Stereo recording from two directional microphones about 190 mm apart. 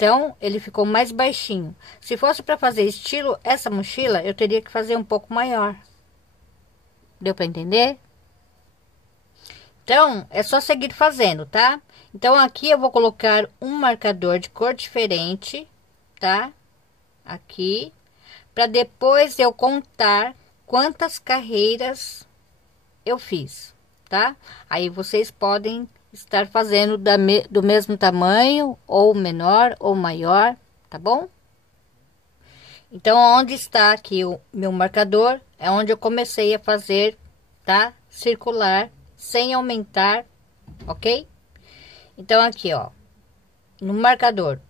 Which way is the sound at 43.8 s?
30° left (ahead or behind).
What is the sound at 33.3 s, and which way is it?
A woman's voice, 30° left (ahead or behind).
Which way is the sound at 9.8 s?
25° left (ahead or behind).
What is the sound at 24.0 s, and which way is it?
A woman's voice, 25° left (ahead or behind).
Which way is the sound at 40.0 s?
20° left (ahead or behind).